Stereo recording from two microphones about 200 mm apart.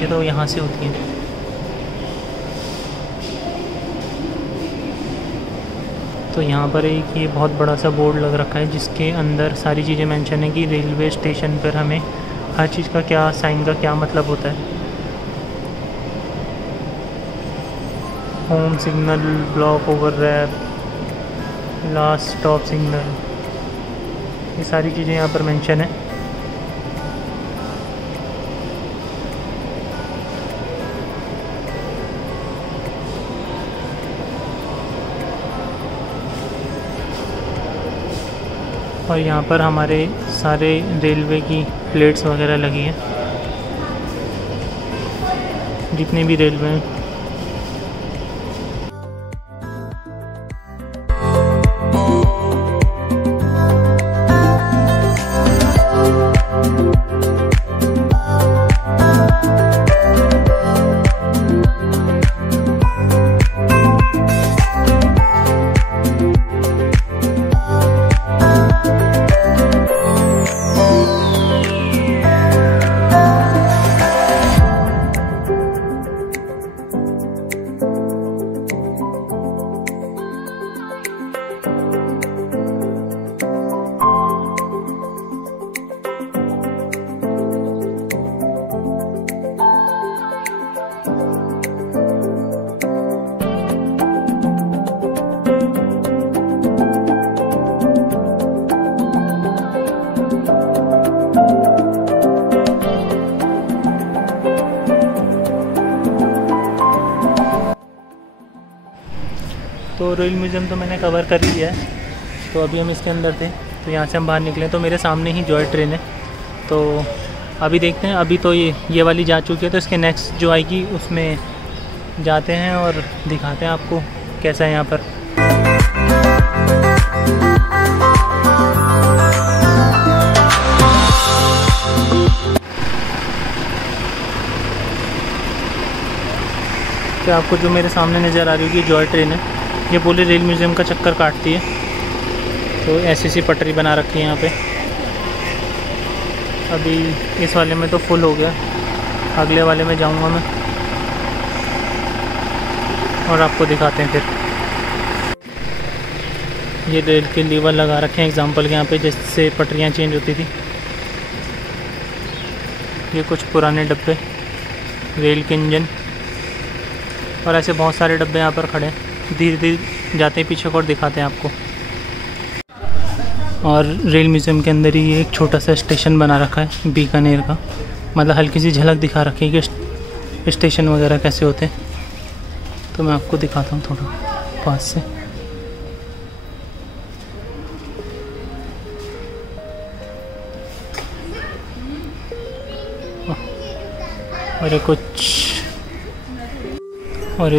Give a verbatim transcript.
ये तो यहाँ से होती है। तो यहाँ पर एक ये बहुत बड़ा सा बोर्ड लग रखा है जिसके अंदर सारी चीज़ें मेंशन है कि रेलवे स्टेशन पर हमें हर चीज़ का क्या साइन का क्या मतलब होता है। Home signal, block over rap, last stop signal, ये सारी चीज़ें यहाँ पर मेंशन है। और यहाँ पर हमारे सारे रेलवे की प्लेट्स वगैरह लगी हैं, जितने भी रेलवे हैं। तो रॉयल म्यूज़ियम तो मैंने कवर कर लिया है, तो अभी हम इसके अंदर थे, तो यहाँ से हम बाहर निकले तो मेरे सामने ही जॉय ट्रेन है। तो अभी देखते हैं, अभी तो ये ये वाली जा चुकी है, तो इसके नेक्स्ट जो आएगी उसमें जाते हैं और दिखाते हैं आपको कैसा है यहाँ पर। तो आपको जो मेरे सामने नज़र आ रही होगी जॉय ट्रेन है, ये पूरे रेल म्यूज़ियम का चक्कर काटती है। तो ऐसी सी पटरी बना रखी है यहाँ पे। अभी इस वाले में तो फुल हो गया, अगले वाले में जाऊँगा मैं और आपको दिखाते हैं फिर। ये रेल के लीवर लगा रखे हैं एग्जाम्पल के यहाँ पे, जिससे पटरियाँ चेंज होती थी। ये कुछ पुराने डब्बे, रेल के इंजन और ऐसे बहुत सारे डब्बे यहाँ पर खड़े हैं। धीरे धीरे जाते हैं पीछे को और दिखाते हैं आपको। और रेल म्यूज़ियम के अंदर ही एक छोटा सा स्टेशन बना रखा है बीकानेर का, मतलब हल्की सी झलक दिखा रखी है कि स्टेशन वगैरह कैसे होते हैं। तो मैं आपको दिखाता हूँ थोड़ा पास से। और ये कुछ और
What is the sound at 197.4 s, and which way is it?
Speech, centre (ahead or behind).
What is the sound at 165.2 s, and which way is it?
Speech, centre (ahead or behind).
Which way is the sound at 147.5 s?
10° left (ahead or behind).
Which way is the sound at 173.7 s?
Centre (ahead or behind).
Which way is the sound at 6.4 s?
5° left (ahead or behind).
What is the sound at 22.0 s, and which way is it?
Speech, 5° left (ahead or behind).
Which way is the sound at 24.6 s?
5° left (ahead or behind).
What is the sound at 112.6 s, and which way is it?
Speech, 25° right (ahead or behind).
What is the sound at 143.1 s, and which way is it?
Speech, centre (ahead or behind).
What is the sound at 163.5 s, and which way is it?
Speech, centre (ahead or behind).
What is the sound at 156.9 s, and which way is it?
Speech, 5° left (ahead or behind).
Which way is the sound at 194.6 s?
Centre (ahead or behind).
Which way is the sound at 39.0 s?
Centre (ahead or behind).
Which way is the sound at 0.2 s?
Centre (ahead or behind).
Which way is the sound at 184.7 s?
15° left (ahead or behind).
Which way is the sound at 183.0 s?
5° left (ahead or behind).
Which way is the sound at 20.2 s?
10° left (ahead or behind).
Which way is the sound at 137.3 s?
10° left (ahead or behind).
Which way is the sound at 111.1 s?
5° right (ahead or behind).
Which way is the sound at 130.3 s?
Centre (ahead or behind).